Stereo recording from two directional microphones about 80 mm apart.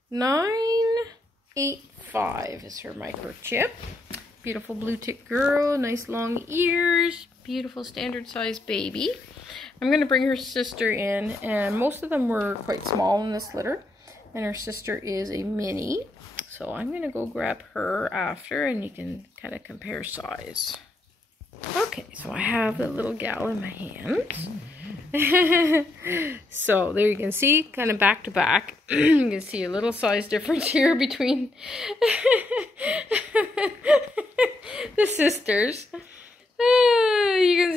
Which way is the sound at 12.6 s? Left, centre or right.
Right.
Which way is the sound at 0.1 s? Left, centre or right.
Right.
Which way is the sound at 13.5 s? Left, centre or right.
Right.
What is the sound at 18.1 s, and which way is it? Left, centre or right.
Speech, centre.